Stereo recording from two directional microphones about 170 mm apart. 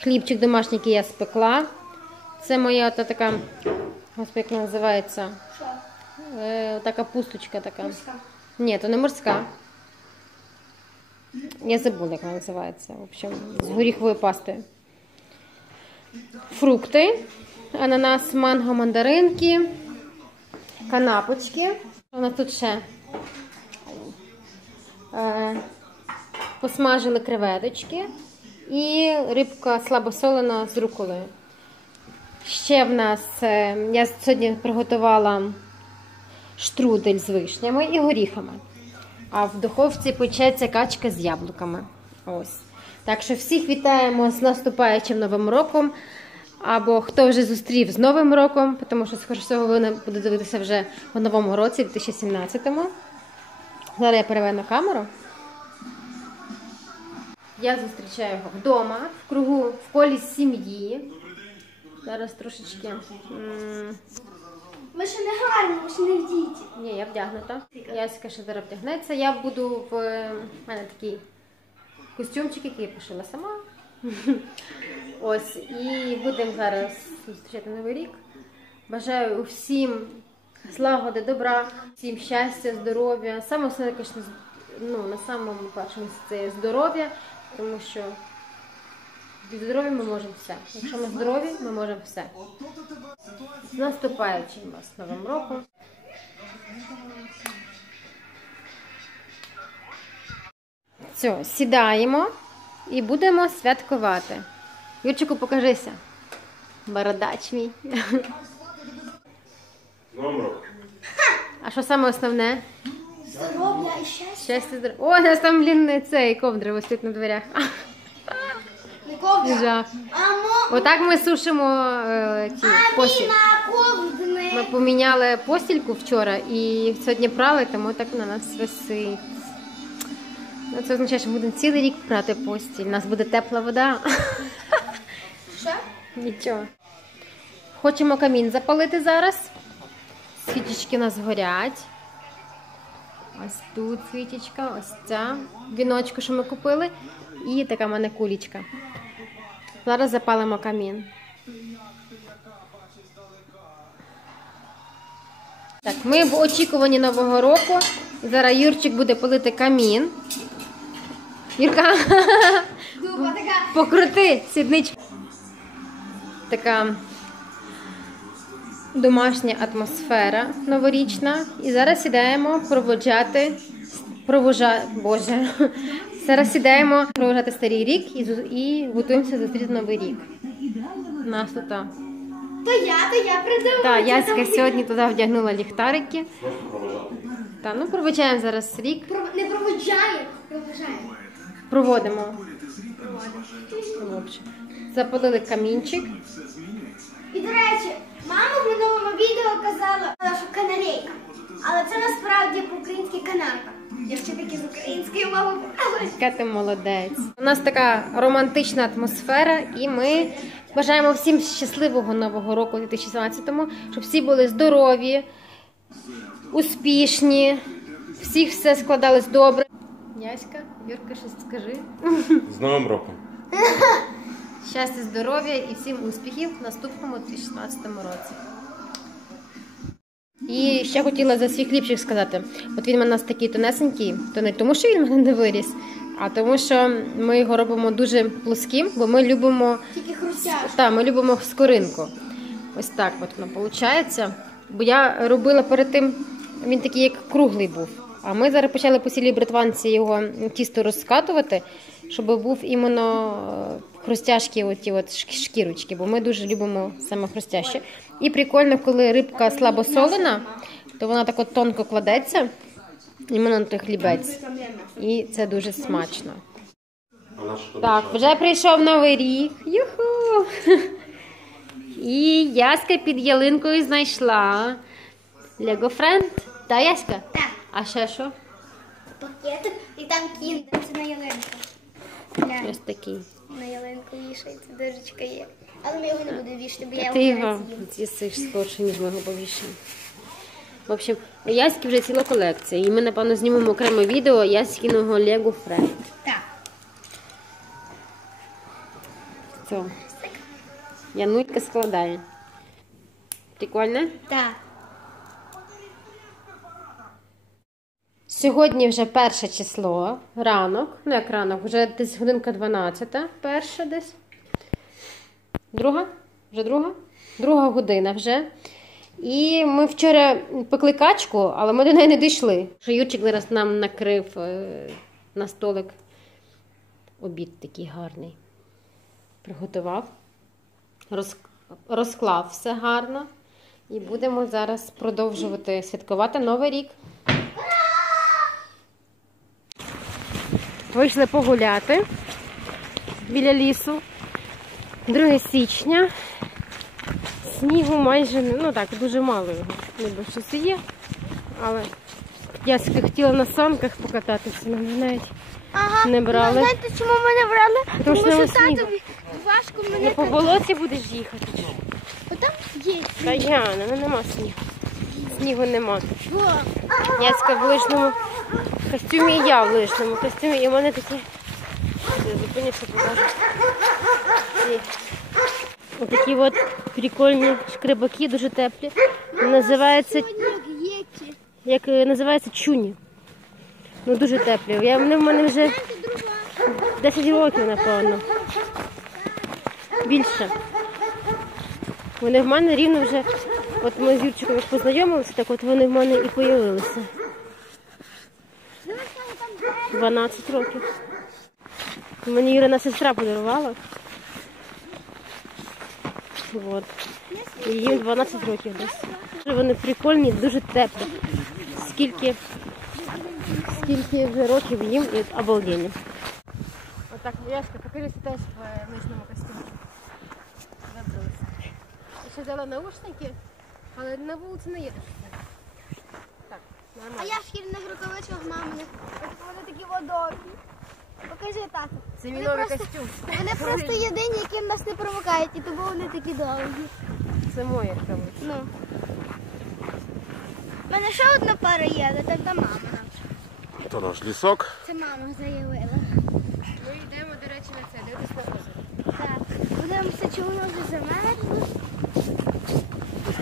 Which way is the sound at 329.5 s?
Centre (ahead or behind).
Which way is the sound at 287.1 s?
5° right (ahead or behind).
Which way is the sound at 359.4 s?
65° right (ahead or behind).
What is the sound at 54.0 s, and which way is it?
A woman's voice, 5° right (ahead or behind).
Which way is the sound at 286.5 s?
60° left (ahead or behind).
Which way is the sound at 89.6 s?
5° right (ahead or behind).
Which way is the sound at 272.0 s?
Centre (ahead or behind).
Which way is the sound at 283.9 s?
65° left (ahead or behind).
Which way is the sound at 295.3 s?
15° left (ahead or behind).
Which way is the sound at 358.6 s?
55° right (ahead or behind).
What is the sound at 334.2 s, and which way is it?
A woman's voice, centre (ahead or behind).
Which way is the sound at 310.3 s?
5° right (ahead or behind).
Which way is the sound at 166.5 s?
Centre (ahead or behind).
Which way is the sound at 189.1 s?
50° left (ahead or behind).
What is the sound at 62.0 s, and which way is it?
A woman's voice, centre (ahead or behind).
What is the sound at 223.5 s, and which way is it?
Laughter, 20° left (ahead or behind).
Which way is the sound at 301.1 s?
5° right (ahead or behind).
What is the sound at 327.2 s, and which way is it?
Speech, centre (ahead or behind).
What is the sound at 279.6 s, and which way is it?
A child's voice, 30° left (ahead or behind).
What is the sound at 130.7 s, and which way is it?
A woman's voice, centre (ahead or behind).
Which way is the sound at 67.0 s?
5° right (ahead or behind).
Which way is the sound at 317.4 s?
10° right (ahead or behind).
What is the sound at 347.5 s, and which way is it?
A woman's voice, 10° left (ahead or behind).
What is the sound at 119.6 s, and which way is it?
A woman's voice, centre (ahead or behind).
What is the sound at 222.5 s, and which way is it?
Speech, 10° right (ahead or behind).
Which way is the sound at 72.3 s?
10° right (ahead or behind).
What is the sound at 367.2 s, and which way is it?
Speech, 10° left (ahead or behind).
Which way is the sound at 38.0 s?
5° left (ahead or behind).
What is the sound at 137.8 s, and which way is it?
A woman's voice, 5° right (ahead or behind).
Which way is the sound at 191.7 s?
Centre (ahead or behind).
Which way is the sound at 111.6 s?
Centre (ahead or behind).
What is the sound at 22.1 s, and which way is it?
A woman's voice, 5° right (ahead or behind).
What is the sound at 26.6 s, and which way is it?
A woman's voice, 5° right (ahead or behind).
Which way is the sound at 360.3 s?
5° left (ahead or behind).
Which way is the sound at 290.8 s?
Centre (ahead or behind).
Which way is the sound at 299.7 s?
Centre (ahead or behind).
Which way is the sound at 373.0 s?
45° right (ahead or behind).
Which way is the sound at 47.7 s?
Centre (ahead or behind).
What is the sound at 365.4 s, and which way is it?
Speech, 15° left (ahead or behind).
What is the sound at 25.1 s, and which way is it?
Speech, 15° right (ahead or behind).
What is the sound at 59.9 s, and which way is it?
A woman's voice, 5° right (ahead or behind).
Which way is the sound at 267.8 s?
5° right (ahead or behind).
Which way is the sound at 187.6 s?
Centre (ahead or behind).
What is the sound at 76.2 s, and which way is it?
A woman's voice, 5° right (ahead or behind).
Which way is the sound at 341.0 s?
10° left (ahead or behind).